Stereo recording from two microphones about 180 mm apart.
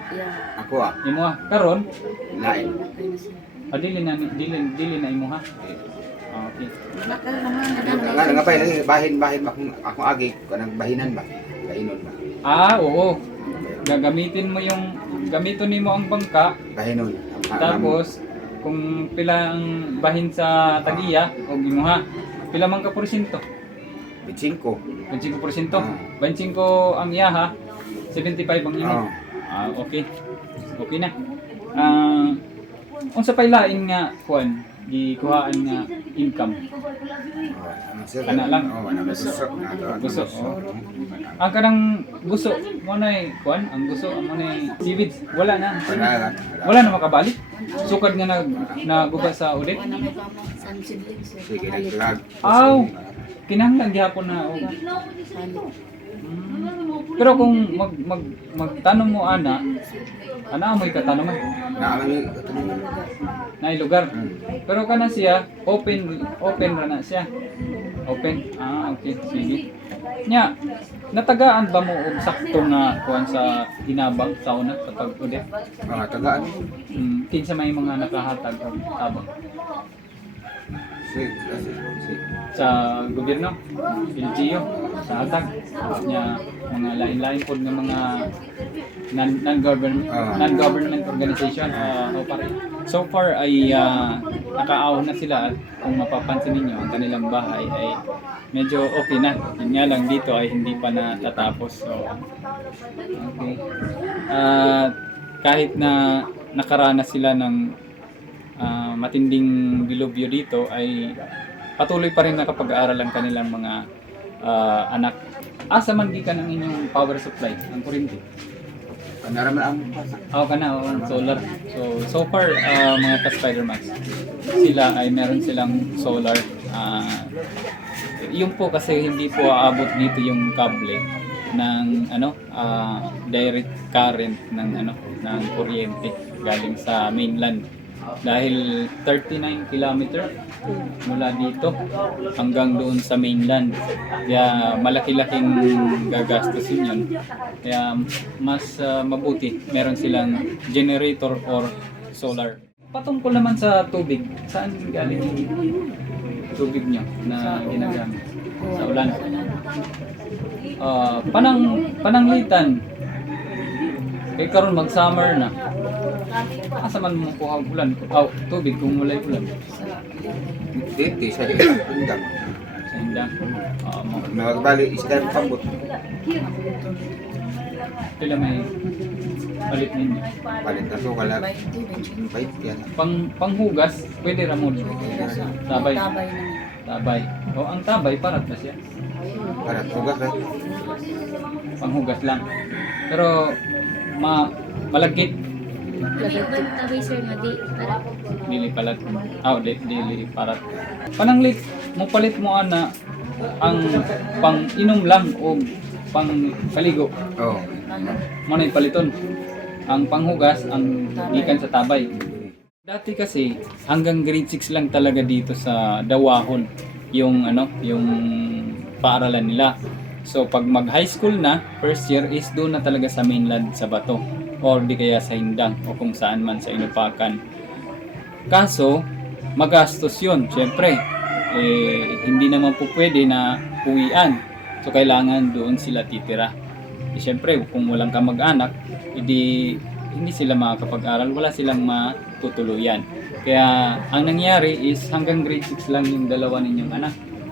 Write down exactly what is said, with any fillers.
Yeah. Ako ah. Imo ha. Karon? Lain. Ah, dili na dili dili na imo ha. Ah, okay. Nakal naman nga nga pa lang bahin-bahin ba kung ako agi kanang bahinan ba? Bahinon ba? Ah, oo. Gagamitin mo yung gamito nimo ang bangka. Bahinon. Tapos kung pila ang bahin sa tagiya o imo ha. Pila man ka porsyento? twenty-five. twenty-five porsyento. twenty-five ang iya ha. seventy-five ang imo. Ah, okay. Okay na. Ah, uh, unsa pay lain nga kuan gikuhaan nga income? Ana lang. Oh, ana gusto. Gusto. Ang kanang gusto mo nay kuan, ang gusto mo nay seaweed. Wala na. Wala na makabalik. Sukad nga nag naguba sa ulit. Sige, naglag. Aw. Kinahanglan gyapon na og. Pero kung mag mag magtanong mo ana, ana mo'y katanaman. Na lugar. Pero kana siya open open ra na siya. Open. Ah, okay, sige. Nya, natagaan ba mo og sakto nga kuan sa hinabang sa una sa pag-audit? Ah, tagaan. Hmm, kinsa may mga nakahatag og tabang? Sige, sige. Sa gobyerno, L G U, sa hatag nya mga lain-lain pod nga mga non-government uh, non-government organization uh, o pare. So far ay uh, nakaahon na sila at kung mapapansin niyo ang kanilang bahay ay medyo okay na. Yun nga lang dito ay hindi pa natatapos. So okay. Uh, kahit na nakaranas sila ng uh, matinding dilubyo dito ay patuloy pa rin nakapag-aaral ang kanilang mga uh, anak. Asa man gikan ang inyong power supply, ang kuryente? Kana ra man ang oh, kana oh, solar. So so far uh, mga ka-Spidermax, sila ay meron silang solar. Uh, yung po kasi hindi po aabot dito yung kable ng ano uh, direct current ng ano ng kuryente galing sa mainland. Dahil thirty-nine kilometer mula dito hanggang doon sa mainland. Kaya malaki-laking gagastusin yun. Kaya mas uh, mabuti meron silang generator or solar. Patungkol naman sa tubig, saan galing yung tubig nyo na ginagamit? Sa ulan. Uh, panang pananglitan. Kaya karon mag-summer na. Asa man mo kuha ang ulan? Oh, tubig kung walay ulan. Dito sa hindang. Sa hindang. Ah, mo. Nagbali iskan pambot. Pila may palit ninyo? Palit na so kala. Bait yan. Pang panghugas, pwede ra mo. Tabay. Tabay. O ang tabay parat na siya. Parat hugas ra. Panghugas lang. Pero ma malagkit. Tabi sir nga di parat. Dili palat. Ah, di dili parat. Pananglit mo palit mo ana ang pang inom lang o pang paligo. Oh. Mo na paliton. Ang panghugas ang gikan sa tabay. Dati kasi hanggang grade six lang talaga dito sa Dawahon yung ano, yung paaralan nila. So pag mag high school na, first year is doon na talaga sa mainland sa Bato or di kaya sa Hindang o kung saan man sa Inupakan. Kaso magastos yun, syempre eh, hindi naman po pwede na uwian, so kailangan doon sila titira. Eh, syempre kung walang kamag-anak, hindi, hindi sila makakapag-aral, wala silang matutuluyan. Kaya ang nangyari is hanggang grade six lang yung dalawa ninyong anak.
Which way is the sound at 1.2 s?
25° left (ahead or behind).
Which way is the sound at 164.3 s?
30° left (ahead or behind).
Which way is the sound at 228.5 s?
30° left (ahead or behind).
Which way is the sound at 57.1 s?
25° left (ahead or behind).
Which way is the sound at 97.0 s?
30° left (ahead or behind).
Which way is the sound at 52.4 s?
25° left (ahead or behind).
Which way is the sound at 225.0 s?
30° left (ahead or behind).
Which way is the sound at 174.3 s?
15° right (ahead or behind).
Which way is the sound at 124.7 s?
25° left (ahead or behind).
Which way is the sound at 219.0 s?
30° left (ahead or behind).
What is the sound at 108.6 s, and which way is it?
A man's voice, 25° left (ahead or behind).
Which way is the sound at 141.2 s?
25° left (ahead or behind).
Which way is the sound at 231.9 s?
30° left (ahead or behind).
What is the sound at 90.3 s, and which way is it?
A man's voice, 25° left (ahead or behind).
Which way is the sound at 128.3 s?
30° left (ahead or behind).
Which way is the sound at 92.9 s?
30° left (ahead or behind).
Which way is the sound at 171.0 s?
15° right (ahead or behind).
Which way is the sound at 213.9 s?
30° left (ahead or behind).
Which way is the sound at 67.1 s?
25° left (ahead or behind).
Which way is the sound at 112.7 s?
30° left (ahead or behind).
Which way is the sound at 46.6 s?
25° left (ahead or behind).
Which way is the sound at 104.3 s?
30° left (ahead or behind).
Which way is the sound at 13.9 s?
25° left (ahead or behind).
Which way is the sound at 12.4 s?
25° left (ahead or behind).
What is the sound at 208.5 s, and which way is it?
Speech, 25° left (ahead or behind).